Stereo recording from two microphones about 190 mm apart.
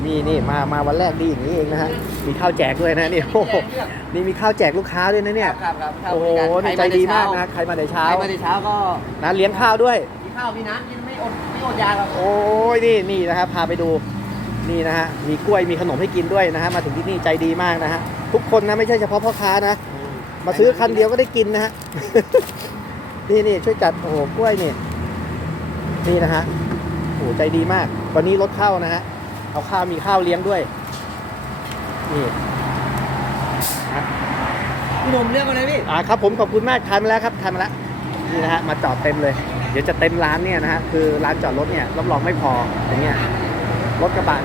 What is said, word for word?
นี่นี่มามาวันแรกดีอย่างนี้เองนะฮะมีข้าวแจกด้วยนะนี่โอ้โหนี่มีข้าวแจกลูกค้าด้วยนะเนี่ยครับครับโอ้โหใจดีมากนะใครมาแต่เช้าใครมาแต่เช้าก็นะเลี้ยงข้าวด้วยมีข้าวมีน้ำกินไม่อดไม่อดยาครับโอ้ยนี่นี่นะครับพาไปดูนี่นะฮะมีกล้วยมีขนมให้กินด้วยนะฮะมาถึงที่นี่ใจดีมากนะฮะทุกคนนะไม่ใช่เฉพาะพ่อค้านะมาซื้อคันเดียวก็ได้กินนะฮะนี่นี่ช่วยจัดโอ้โหกล้วยนี่นี่นะฮะโอ้ใจดีมากวันนี้รถเข้านะฮะเอาข้าวมีข้าวเลี้ยงด้วยนี่พี่หนุ่มเลือกมาเลยพี่อ่าครับผมขอบคุณมากทานมาแล้วครับทานมาแล้วนี่นะฮะมาจอดเต็มเลยเดี๋ยวจะเต็มร้านเนี่ยนะฮะคือร้านจอดรถเนี่ยรับรองไม่พออย่างเงี้ยรถกระบะ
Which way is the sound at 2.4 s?
10° left (ahead or behind).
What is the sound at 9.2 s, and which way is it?
Speech, 5° left (ahead or behind).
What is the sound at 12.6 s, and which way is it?
Speech, centre (ahead or behind).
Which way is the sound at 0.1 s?
5° left (ahead or behind).